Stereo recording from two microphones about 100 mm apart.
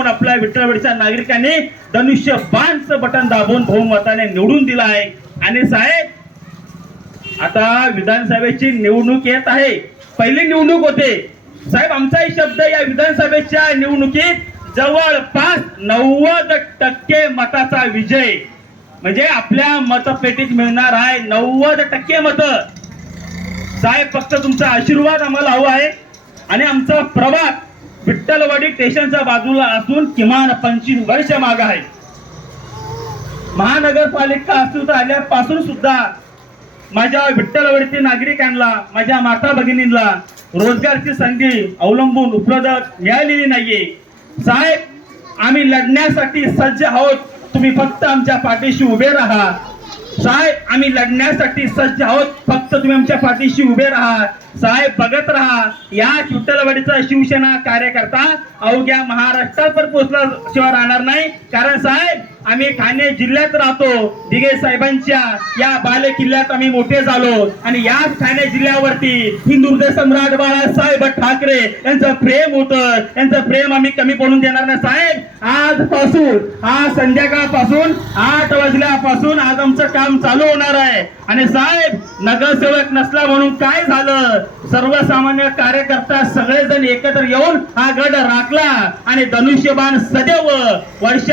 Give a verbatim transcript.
आपल्या विठ्ठलवाडीच्या नागरिकांनी धनुष्य बाणचं बटन दाबून बहुमताने निवडून दिला आहे। आणि साहेब आता विधानसभेची निवडणूक येत आहे, पहिली निवडणूक होते साहेब, आमचाही शब्द या विधानसभेच्या निवडणुकीत जवळपास नव्वद टक्के मताचा विजय, म्हणजे आपल्या मतपेटीत मिळणार आहे नव्वद टक्के मत। साहेब फक्त तुमचा आशीर्वाद आम्हाला हवा आहे आणि आमचा प्रभाग विठ्ठलवाडी स्टेशनच्या बाजूला असून किमान पंचवीस वर्ष माग आहे। महानगरपालिका अस्तित्वात आल्यापासून सुद्धा माझ्या विठ्ठलवाडीतील नागरिकांना, माझ्या माता भगिनींना रोजगारची संधी अवलंबून उपलब्ध मिळालेली नाहीये। साहेब आम्ही लढण्यासाठी सज्ज आहोत, तुम्ही फक्त आमच्या पाठीशी उभे राहा। साहेब आम्ही लढण्यासाठी सज्ज आहोत, फक्त तुम्ही आमच्या पाठीशी उभे राहा। साहेब बघत राहा, या विठ्ठलवाडीचा शिवसेना कार्यकर्ता अवघ्या महाराष्ट्रावर पोहोचला शिवाय राहणार नाही। कारण साहेब आम्ही ठाणे जिल्ह्यात राहतो, दिघे साहेबांच्या या बाले किल्ल्यात आम्ही मोठे झालो आणि या ठाणे जिल्ह्यावरती हिंदुहृदय सम्राट बाळासाहेब ठाकरे यांचं प्रेम होतं, यांचं प्रेम आम्ही कमी पडून देणार नाही। साहेब आजपासून, आज संध्याकाळपासून आठ वाजल्यापासून आज आमचं काम चालू होणार आहे। आणि साहेब नगरसेवक नसला म्हणून काय झालं, सर्वसामान्य कार्यकर्ता सगळेजण एकत्र येऊन हा गड राखला आणि धनुष्यबाण सदैव वर्ष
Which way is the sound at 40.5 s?
Centre (ahead or behind).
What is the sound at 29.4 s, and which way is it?
A man's voice, centre (ahead or behind).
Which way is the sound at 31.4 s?
35° right (ahead or behind).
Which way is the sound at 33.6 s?
15° right (ahead or behind).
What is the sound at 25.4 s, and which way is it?
A man's voice, centre (ahead or behind).